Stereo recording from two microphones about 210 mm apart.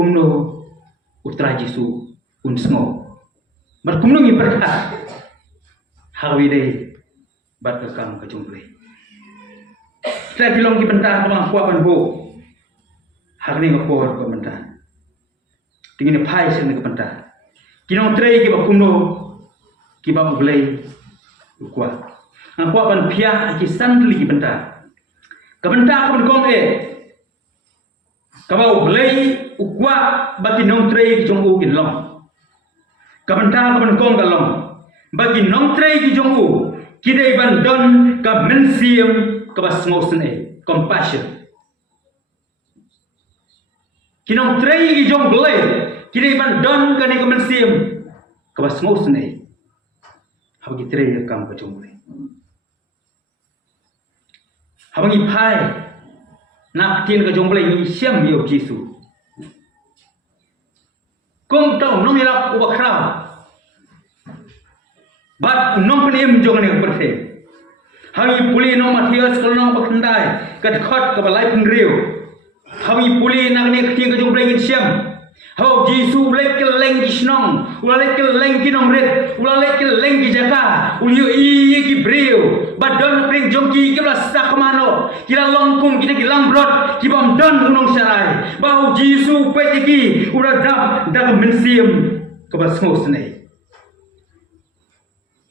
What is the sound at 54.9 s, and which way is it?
A man's voice, 50° right (ahead or behind).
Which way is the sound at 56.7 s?
50° right (ahead or behind).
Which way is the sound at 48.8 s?
50° right (ahead or behind).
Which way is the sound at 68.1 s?
50° right (ahead or behind).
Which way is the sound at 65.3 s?
50° right (ahead or behind).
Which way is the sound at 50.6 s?
50° right (ahead or behind).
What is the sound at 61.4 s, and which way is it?
A man's voice, 50° right (ahead or behind).